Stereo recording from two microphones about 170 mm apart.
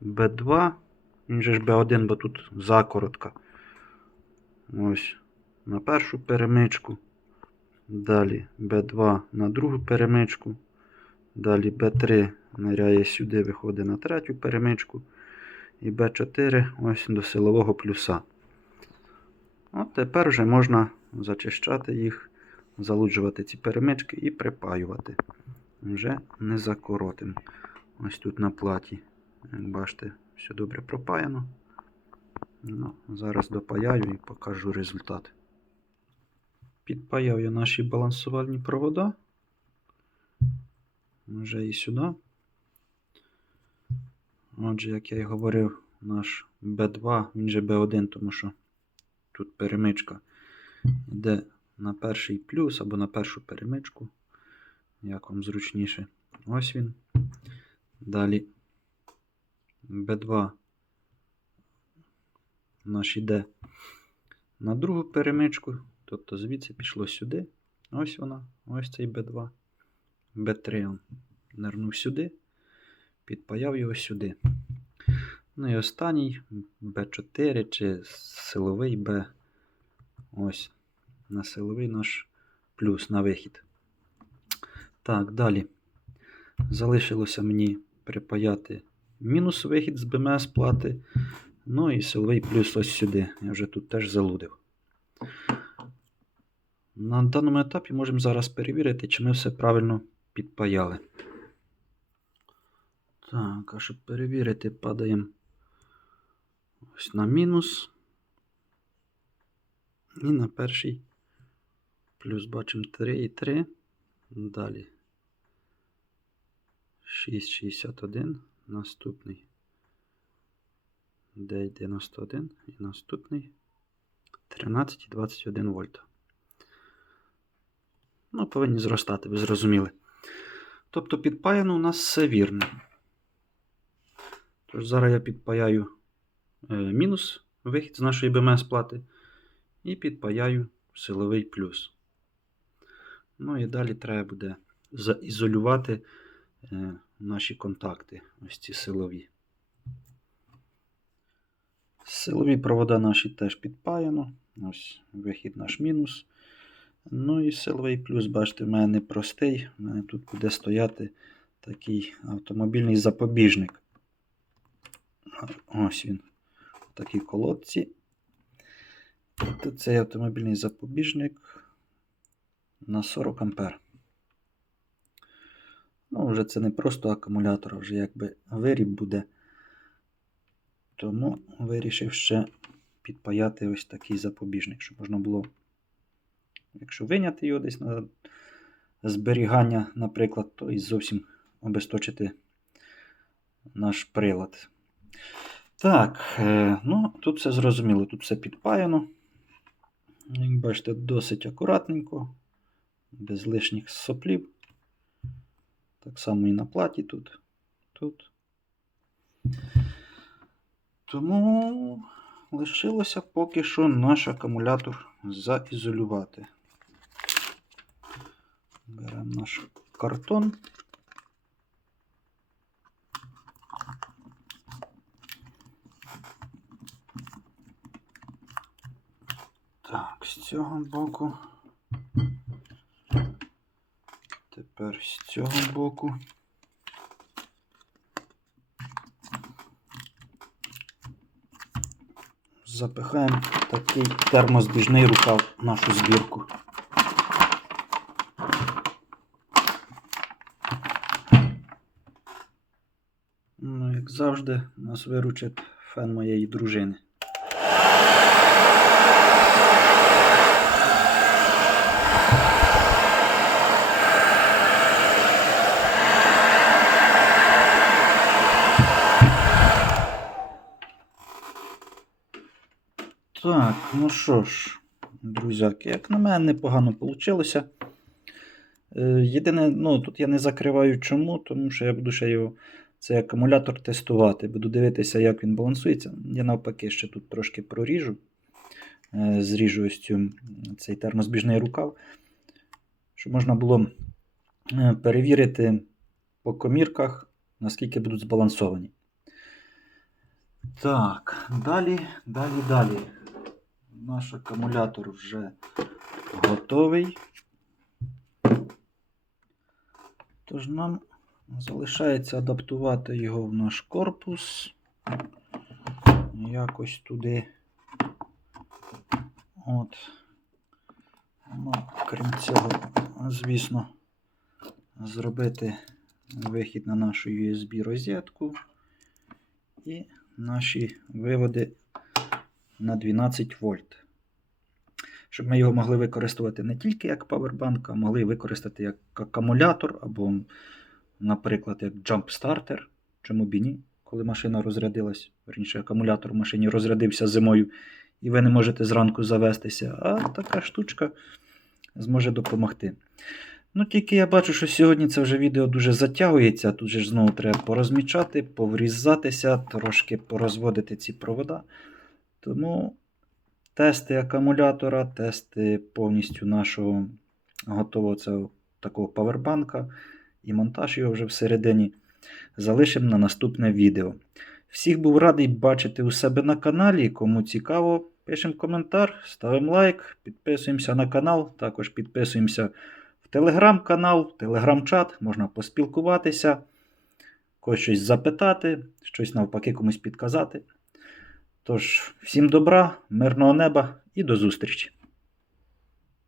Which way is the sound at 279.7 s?
15° right (ahead or behind).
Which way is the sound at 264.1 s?
5° left (ahead or behind).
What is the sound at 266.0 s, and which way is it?
Vehicle, 5° right (ahead or behind).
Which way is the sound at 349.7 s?
5° left (ahead or behind).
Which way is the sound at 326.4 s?
Centre (ahead or behind).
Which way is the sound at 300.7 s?
Centre (ahead or behind).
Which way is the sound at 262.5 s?
Centre (ahead or behind).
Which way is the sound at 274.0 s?
15° right (ahead or behind).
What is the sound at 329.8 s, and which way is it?
Speech, centre (ahead or behind).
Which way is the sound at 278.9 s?
15° right (ahead or behind).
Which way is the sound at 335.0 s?
Centre (ahead or behind).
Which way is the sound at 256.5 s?
15° right (ahead or behind).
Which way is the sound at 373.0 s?
5° right (ahead or behind).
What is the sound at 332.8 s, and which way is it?
Speech, centre (ahead or behind).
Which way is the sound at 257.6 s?
10° right (ahead or behind).